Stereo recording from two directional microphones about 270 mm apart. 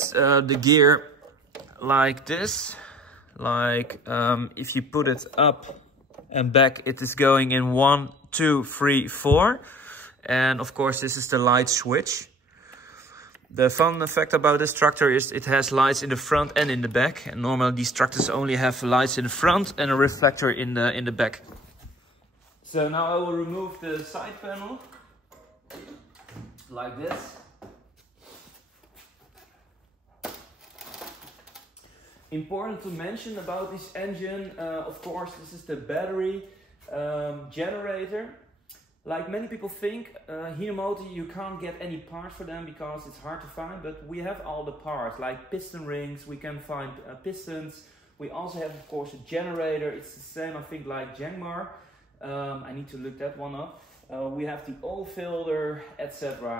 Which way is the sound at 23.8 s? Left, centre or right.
Centre.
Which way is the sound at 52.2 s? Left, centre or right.
Centre.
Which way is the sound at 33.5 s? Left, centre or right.
Centre.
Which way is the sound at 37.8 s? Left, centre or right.
Centre.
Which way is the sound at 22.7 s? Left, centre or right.
Left.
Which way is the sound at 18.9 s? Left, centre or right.
Centre.